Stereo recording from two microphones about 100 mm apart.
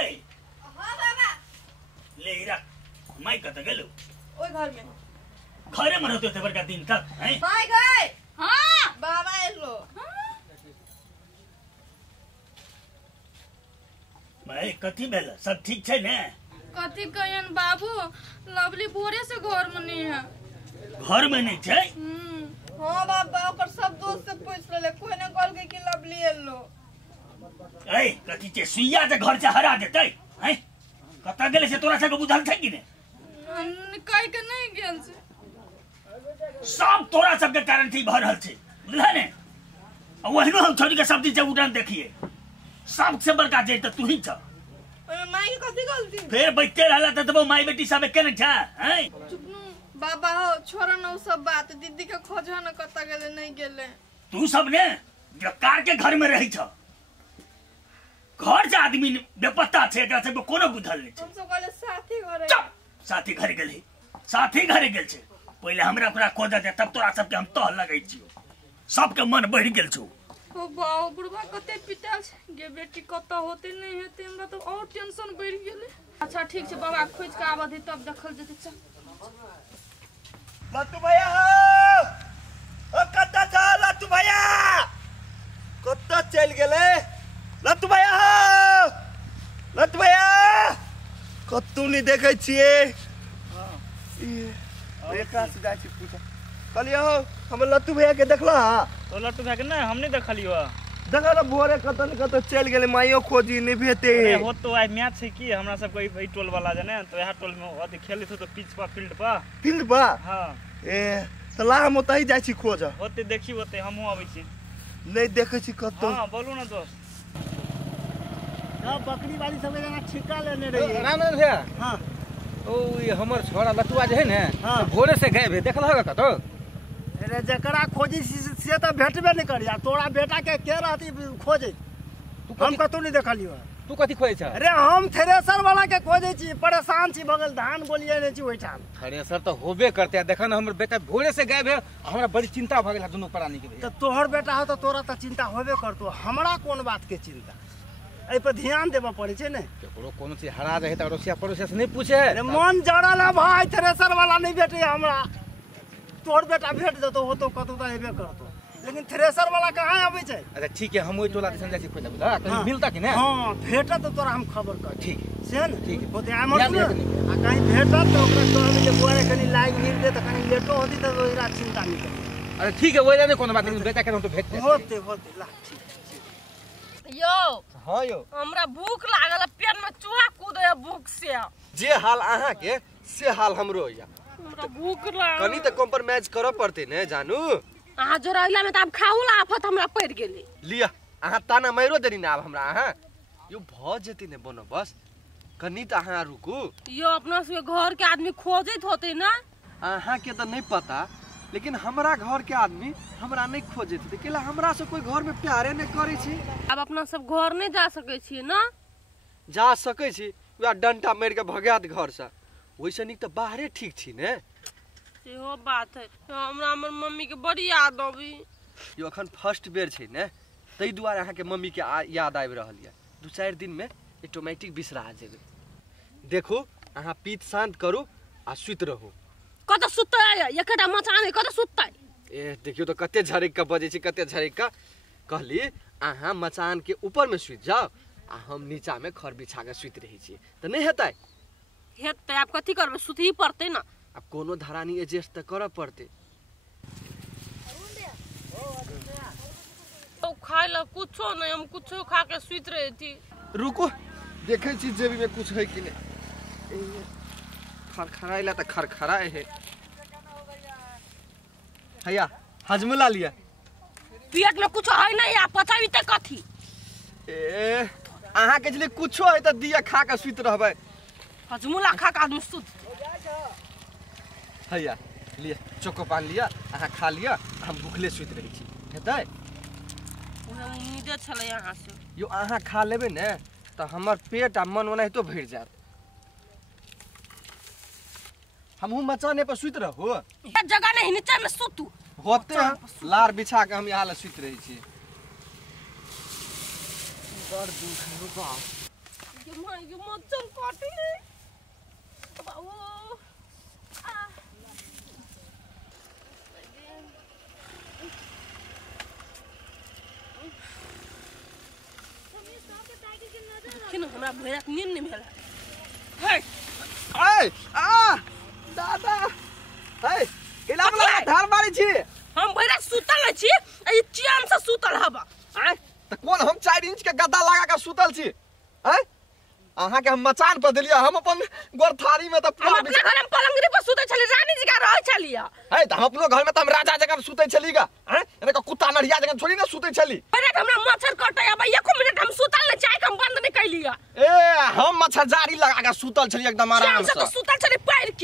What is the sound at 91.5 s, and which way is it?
A woman's voice, centre (ahead or behind).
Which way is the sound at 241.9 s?
15° left (ahead or behind).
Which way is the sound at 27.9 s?
10° left (ahead or behind).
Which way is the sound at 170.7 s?
5° left (ahead or behind).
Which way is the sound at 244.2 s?
10° right (ahead or behind).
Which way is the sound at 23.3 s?
15° right (ahead or behind).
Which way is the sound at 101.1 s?
15° left (ahead or behind).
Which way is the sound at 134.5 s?
15° left (ahead or behind).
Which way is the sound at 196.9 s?
15° left (ahead or behind).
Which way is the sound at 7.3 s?
15° right (ahead or behind).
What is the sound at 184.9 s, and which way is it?
Speech, 15° left (ahead or behind).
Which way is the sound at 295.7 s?
45° right (ahead or behind).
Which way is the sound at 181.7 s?
Centre (ahead or behind).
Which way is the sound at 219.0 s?
10° right (ahead or behind).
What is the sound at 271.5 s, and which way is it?
Speech, 10° left (ahead or behind).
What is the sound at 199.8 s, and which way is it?
Speech, 5° right (ahead or behind).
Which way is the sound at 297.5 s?
5° left (ahead or behind).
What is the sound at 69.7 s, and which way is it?
Speech, 20° left (ahead or behind).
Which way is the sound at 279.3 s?
20° right (ahead or behind).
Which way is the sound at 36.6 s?
10° left (ahead or behind).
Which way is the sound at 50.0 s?
5° right (ahead or behind).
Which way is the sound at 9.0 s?
10° right (ahead or behind).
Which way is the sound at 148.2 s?
10° left (ahead or behind).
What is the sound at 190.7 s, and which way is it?
Speech, 10° right (ahead or behind).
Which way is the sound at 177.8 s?
5° right (ahead or behind).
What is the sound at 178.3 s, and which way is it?
Speech, 10° left (ahead or behind).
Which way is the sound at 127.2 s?
10° left (ahead or behind).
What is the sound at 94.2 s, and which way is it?
A man's voice, 15° left (ahead or behind).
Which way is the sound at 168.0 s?
45° right (ahead or behind).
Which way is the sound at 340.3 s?
5° left (ahead or behind).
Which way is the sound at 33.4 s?
5° right (ahead or behind).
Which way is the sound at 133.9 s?
10° right (ahead or behind).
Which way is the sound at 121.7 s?
5° left (ahead or behind).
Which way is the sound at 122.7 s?
10° right (ahead or behind).